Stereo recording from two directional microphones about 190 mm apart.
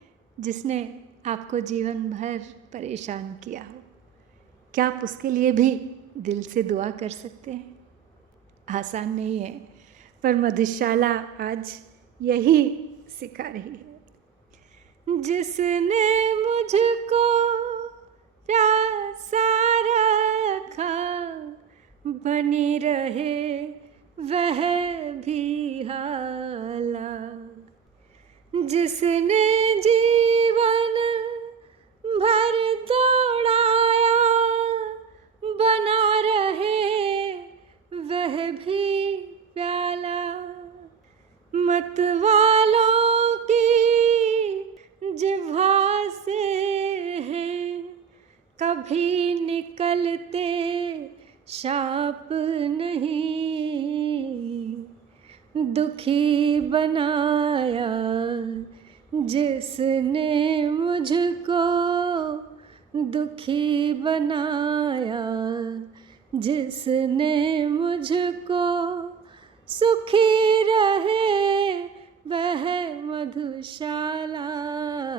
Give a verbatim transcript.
जिसने आपको जीवन भर परेशान किया हो, क्या आप उसके लिए भी दिल से दुआ कर सकते हैं? आसान नहीं है, पर मधुशाला आज यही सिखा रही है। जिसने मुझको प्यासा रखा, बनी रहे वह भी हाला। जिसने जीवन भर दौड़ाया, बना रहे वह भी प्याला। मत वालों की जिह्वा से है कभी निकलते शाप नहीं। दुखी बनाया जिसने मुझको, दुखी बनाया जिसने मुझको। सुखी रहे वह मधुशाला।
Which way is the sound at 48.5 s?
35° right (ahead or behind).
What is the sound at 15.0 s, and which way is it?
A woman's voice, 35° right (ahead or behind).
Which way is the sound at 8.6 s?
40° right (ahead or behind).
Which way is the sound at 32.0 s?
30° right (ahead or behind).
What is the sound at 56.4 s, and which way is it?
Music, 25° right (ahead or behind).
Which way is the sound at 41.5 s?
40° right (ahead or behind).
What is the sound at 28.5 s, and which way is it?
Singing, 35° right (ahead or behind).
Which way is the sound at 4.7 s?
45° right (ahead or behind).